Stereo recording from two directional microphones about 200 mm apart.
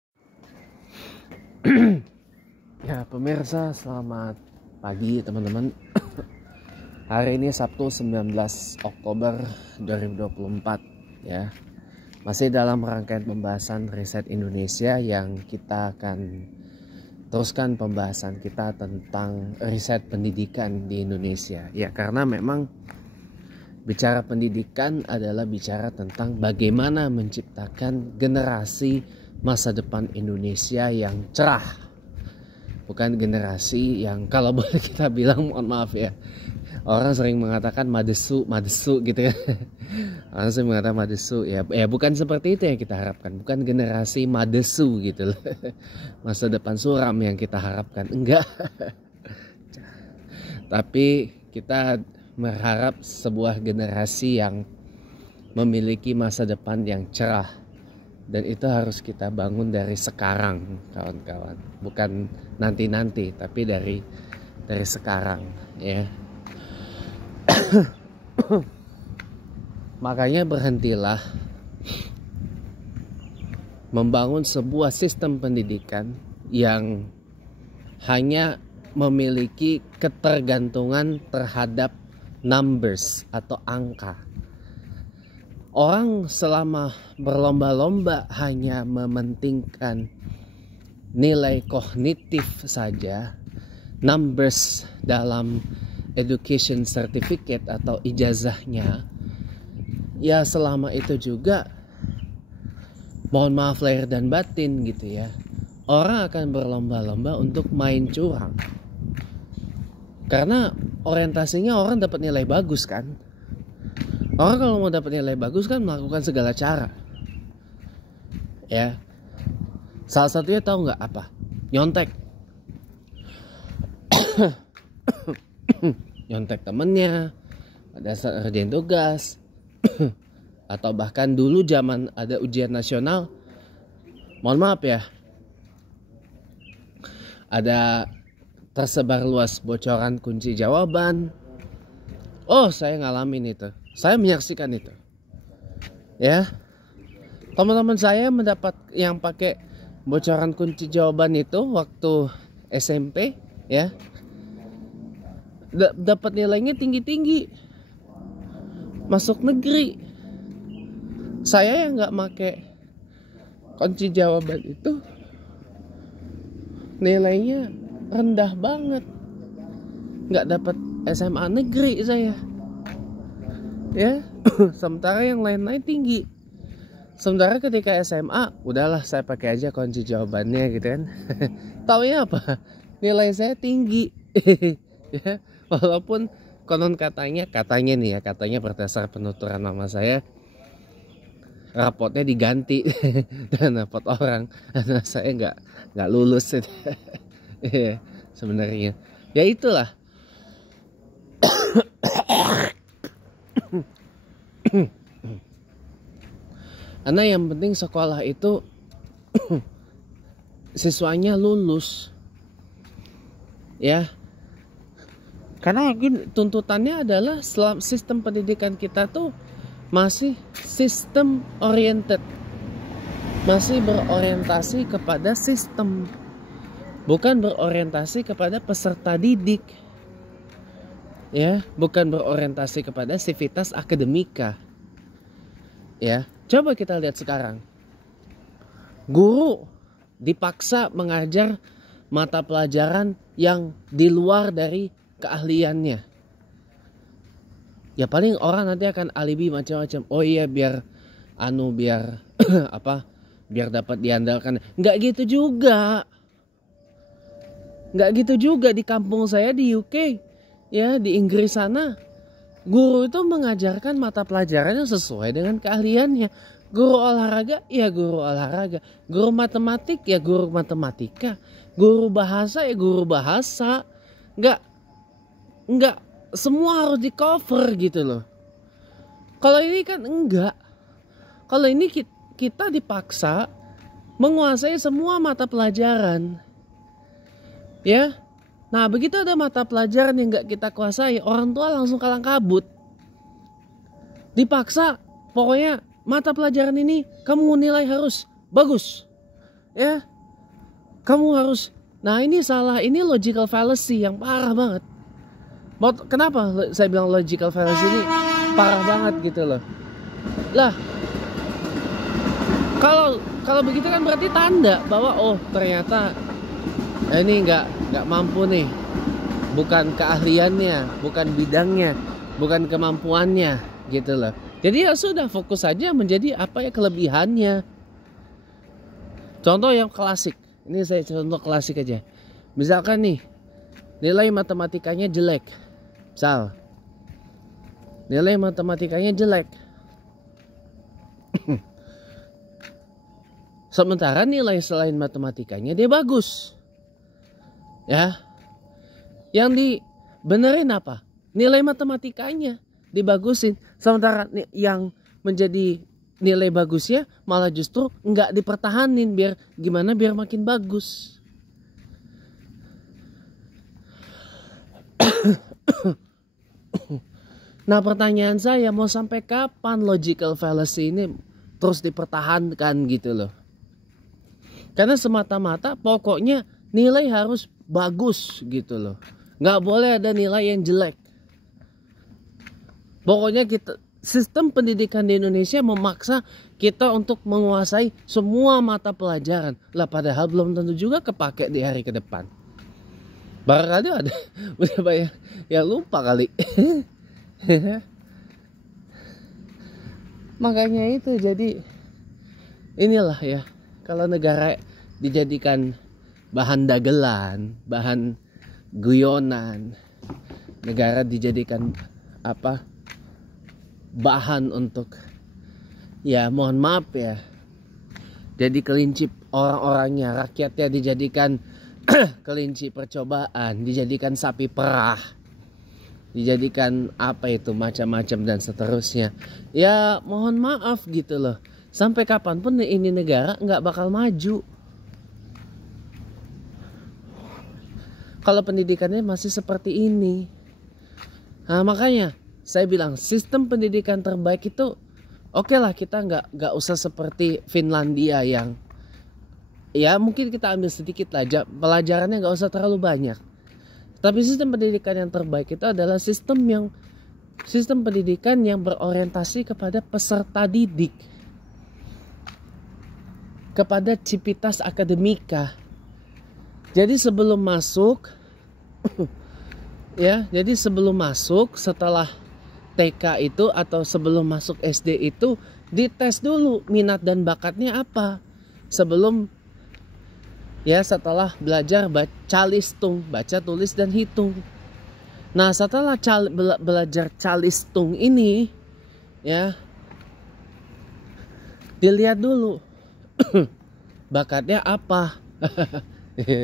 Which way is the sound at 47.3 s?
25° right (ahead or behind).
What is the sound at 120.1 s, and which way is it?
A man's voice, 20° right (ahead or behind).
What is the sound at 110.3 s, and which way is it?
Speech, 30° right (ahead or behind).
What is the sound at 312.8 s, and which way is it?
Speech, 30° right (ahead or behind).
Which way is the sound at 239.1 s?
20° right (ahead or behind).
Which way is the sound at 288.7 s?
25° right (ahead or behind).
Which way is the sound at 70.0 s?
15° right (ahead or behind).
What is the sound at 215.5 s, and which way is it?
Speech, 10° right (ahead or behind).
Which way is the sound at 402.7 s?
20° right (ahead or behind).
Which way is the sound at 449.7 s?
20° right (ahead or behind).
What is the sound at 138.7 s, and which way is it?
A man's voice, 25° right (ahead or behind).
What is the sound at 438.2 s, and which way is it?
Speech, 20° right (ahead or behind).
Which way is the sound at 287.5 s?
30° right (ahead or behind).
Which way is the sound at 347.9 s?
25° right (ahead or behind).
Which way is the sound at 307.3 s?
25° right (ahead or behind).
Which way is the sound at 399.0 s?
20° right (ahead or behind).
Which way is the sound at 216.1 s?
30° right (ahead or behind).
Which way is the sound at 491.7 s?
15° right (ahead or behind).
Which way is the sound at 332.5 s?
20° right (ahead or behind).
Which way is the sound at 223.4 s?
25° right (ahead or behind).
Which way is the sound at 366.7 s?
25° right (ahead or behind).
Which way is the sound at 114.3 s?
25° right (ahead or behind).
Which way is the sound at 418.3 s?
5° right (ahead or behind).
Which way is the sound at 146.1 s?
20° right (ahead or behind).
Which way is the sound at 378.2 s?
25° right (ahead or behind).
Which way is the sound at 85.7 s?
25° right (ahead or behind).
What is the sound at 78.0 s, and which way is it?
Speech, 25° right (ahead or behind).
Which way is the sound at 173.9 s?
20° right (ahead or behind).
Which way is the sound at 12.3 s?
15° right (ahead or behind).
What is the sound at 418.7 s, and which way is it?
Speech, 20° right (ahead or behind).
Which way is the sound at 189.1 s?
25° right (ahead or behind).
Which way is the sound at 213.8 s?
30° right (ahead or behind).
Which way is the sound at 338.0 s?
20° right (ahead or behind).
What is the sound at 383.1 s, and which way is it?
A woman's voice, 25° right (ahead or behind).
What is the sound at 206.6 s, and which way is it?
Speech, 25° right (ahead or behind).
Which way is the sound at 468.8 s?
20° right (ahead or behind).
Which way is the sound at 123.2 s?
20° right (ahead or behind).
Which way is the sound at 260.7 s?
25° right (ahead or behind).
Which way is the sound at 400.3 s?
20° right (ahead or behind).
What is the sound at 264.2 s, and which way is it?
Speech, 10° right (ahead or behind).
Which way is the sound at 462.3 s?
50° left (ahead or behind).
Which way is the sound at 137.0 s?
30° right (ahead or behind).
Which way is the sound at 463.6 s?
20° right (ahead or behind).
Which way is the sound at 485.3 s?
20° right (ahead or behind).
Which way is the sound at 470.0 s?
25° right (ahead or behind).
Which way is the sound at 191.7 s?
25° right (ahead or behind).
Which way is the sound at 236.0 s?
20° right (ahead or behind).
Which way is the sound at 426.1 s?
20° right (ahead or behind).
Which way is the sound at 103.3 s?
30° right (ahead or behind).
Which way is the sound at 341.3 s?
25° right (ahead or behind).